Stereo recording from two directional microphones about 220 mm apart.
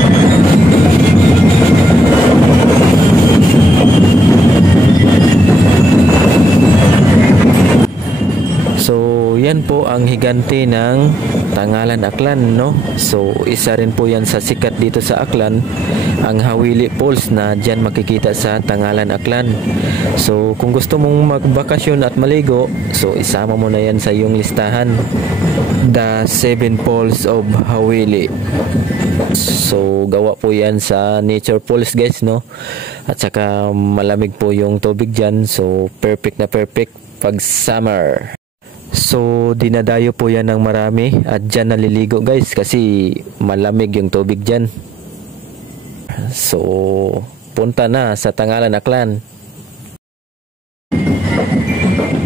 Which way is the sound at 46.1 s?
45° right (ahead or behind).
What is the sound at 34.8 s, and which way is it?
Speech, 45° right (ahead or behind).